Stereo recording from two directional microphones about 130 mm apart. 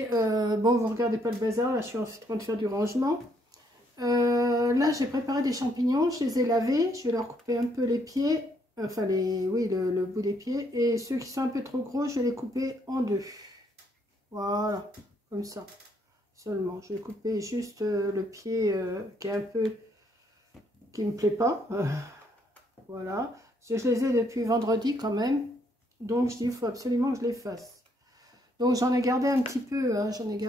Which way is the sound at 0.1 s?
30° right (ahead or behind).